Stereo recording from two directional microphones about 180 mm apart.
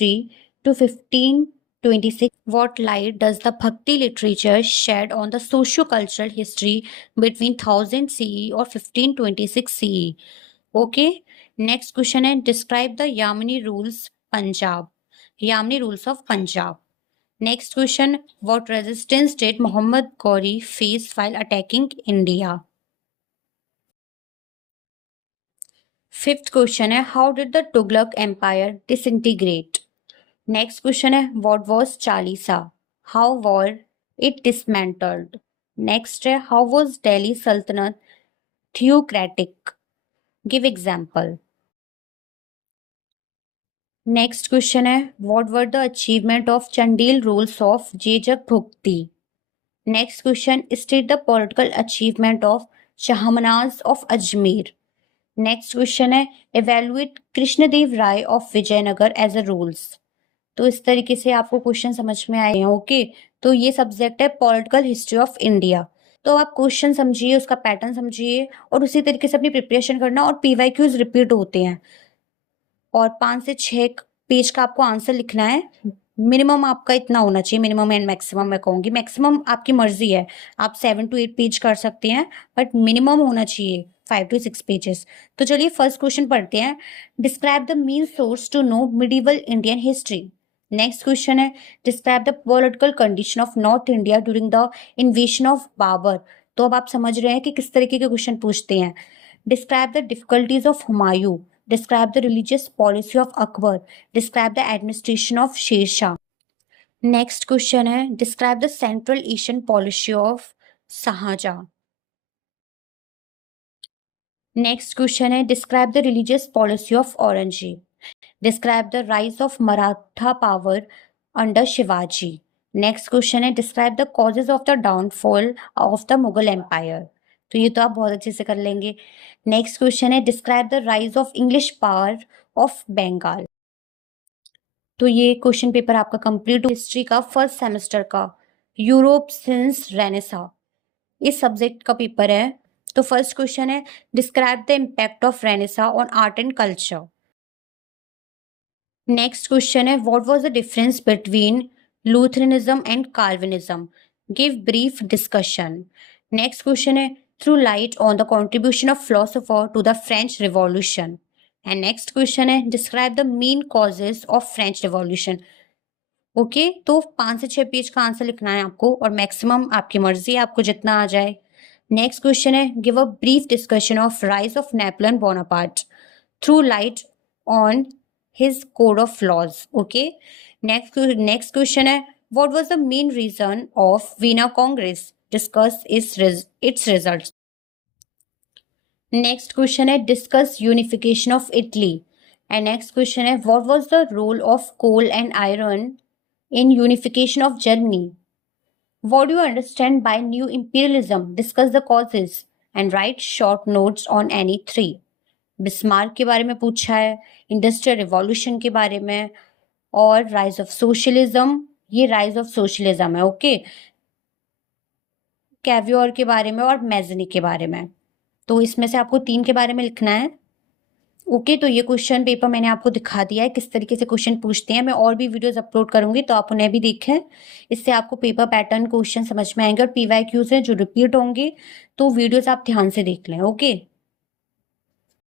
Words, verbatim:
three to fifteen twenty-six. What light does the Bhakti literature shed on the socio-cultural history between one thousand C E or fifteen twenty-six C E? Okay. Next question is describe the Yamani rules Punjab. Yamani rules of Punjab. Next question, what resistance did Muhammad Ghori face while attacking India? Fifth question is how did the Tughlaq Empire disintegrate? Next question is what was Chalisa? How was it dismantled? Next is how was Delhi Sultanate theocratic? Give example. Next question is what were the achievement of Chandil rules of Jejak Bhukti? Next question, state the political achievement of Shahmanaz of Ajmer. Next question है evaluate Krishnadeva Rai of Vijayanagar as a rules. तो इस तरीके से आपको question समझ में आए हैं. ओके, तो ये सब्जेक्ट है पॉलिटिकल हिस्ट्री ऑफ इंडिया. तो आप क्वेश्चन समझिए, उसका पैटर्न समझिए और उसी तरीके से अपनी प्रिपरेशन करना. और पीवाईक्यूज रिपीट होते हैं और पाँच से छः पेज का आपको आंसर लिखना है. मिनिमम आपका इतना होना चाहिए, मिनिमम एंड मैक्सिमम मैं कहूँगी. मैक्सिमम आपकी मर्जी है, आप सेवन टू एट पेज कर सकते हैं, बट मिनिमम होना चाहिए फाइव टू सिक्स पेजेस. तो चलिए फर्स्ट क्वेश्चन पढ़ते हैं. Describe the main source to know medieval Indian history. Next question है describe the political condition of north India during the इन्वेशन of Babar. तो अब आप समझ रहे हैं कि किस तरीके के क्वेश्चन पूछते हैं. Describe the difficulties of Humayun. Describe the religious policy of Akbar. Describe the administration of Sher Shah. Next question है describe the Central Asian policy of Shahjahan. Next question है describe the religious policy of Aurangzeb. Describe the rise of Maratha power under Shivaji. Next question है describe the causes of the downfall of the Mughal Empire. तो ये तो आप बहुत अच्छे से कर लेंगे. नेक्स्ट क्वेश्चन है describe the rise of English power of Bengal. तो ये क्वेश्चन पेपर आपका कंप्लीट हिस्ट्री का फर्स्ट सेमेस्टर का यूरोप सिंस रेनेसा इस सब्जेक्ट का पेपर है. तो फर्स्ट क्वेश्चन है describe the impact of Renaissance on art and culture. Next question है what was the difference between लूथरनिज्म and कार्विनिज्म. Give brief discussion. Next question है throw light on the contribution of philosopher to the French Revolution. And next question है describe the main causes of French Revolution. Okay okay, तो पाँच से छः page का answer लिखना है आपको और मैक्सिमम आपकी मर्जी है, आपको जितना आ जाए. नेक्स्ट क्वेश्चन है give a brief discussion of rise of Napoleon Bonaparte through light on his code of laws. Okay, next next question है what was the main reason of Veena Congress. Discuss its, res its results. Next question है discuss unification of Italy. And next question है what was the role of coal and iron in unification of Germany. What do you understand by new imperialism? Discuss the causes and write short notes on any three. Bismarck के बारे में पूछा है, industrial revolution के बारे में और rise of socialism. ये राइज ऑफ सोशलिज्म है. Okay okay? कैवियोर के बारे में और मेजनी के बारे में. तो इसमें से आपको तीन के बारे में लिखना है. ओके, तो ये क्वेश्चन पेपर मैंने आपको दिखा दिया है किस तरीके से क्वेश्चन पूछते हैं. मैं और भी वीडियोस अपलोड करूंगी तो आप उन्हें भी देखें. इससे आपको पेपर पैटर्न क्वेश्चन समझ में आएंगे और पीवाईक्यूज हैं जो रिपीट होंगे, तो वीडियोस आप ध्यान से देख लें. ओके.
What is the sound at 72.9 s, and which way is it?
A woman's voice, 50° left (ahead or behind).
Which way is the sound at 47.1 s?
45° left (ahead or behind).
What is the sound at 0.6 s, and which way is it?
A woman's voice, 40° left (ahead or behind).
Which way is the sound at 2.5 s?
60° left (ahead or behind).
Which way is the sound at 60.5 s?
45° left (ahead or behind).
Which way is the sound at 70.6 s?
45° left (ahead or behind).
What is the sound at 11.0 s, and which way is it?
Speech, 70° left (ahead or behind).